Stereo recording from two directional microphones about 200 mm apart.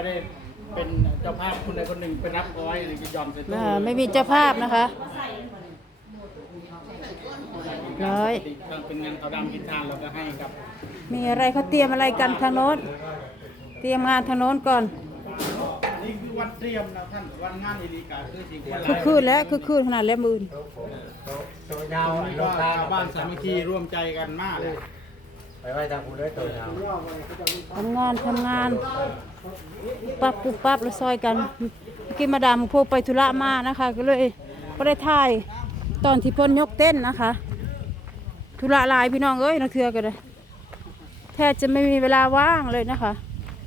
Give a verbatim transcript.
ได้เป็นเจ้าภาพคนใดคนหนึ่งไปรับเอาไว้หรือจะย่อนใส่ตู้ไม่มีเจ้าภาพนะคะร้อยเป็นงานเขาดำกินทานเราก็ให้กับมีอะไรเขาเตรียมอะไรกันทางโน้นเตรียมงานทางโน้นก่อนนี่คือวันเตรียมนะท่านวันงานอีลีกาคือจริงคือคืนแล้วคือคืนขนาดแล้วมืนตัวยาวลงตาบ้านสามัคคีร่วมใจกันมากเลยไปไว้ทางคุณด้วยตัวยาวทำงานทำงานปั๊บปุ๊บปั๊บแล้วซอยกันกินมาดามพวกไปธุระมานะคะก็เลยก็ได้ถ่ายตอนที่พ่นยกเต้นนะคะธุระลายพี่น้องเอ้ยนักเทือกันเลยแทบจะไม่มีเวลาว่างเลยนะคะ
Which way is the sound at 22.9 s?
60° left (ahead or behind).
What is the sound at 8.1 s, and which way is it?
Speech, 5° left (ahead or behind).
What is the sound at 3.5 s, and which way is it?
Speech, centre (ahead or behind).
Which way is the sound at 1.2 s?
25° left (ahead or behind).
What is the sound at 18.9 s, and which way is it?
Speech, 15° left (ahead or behind).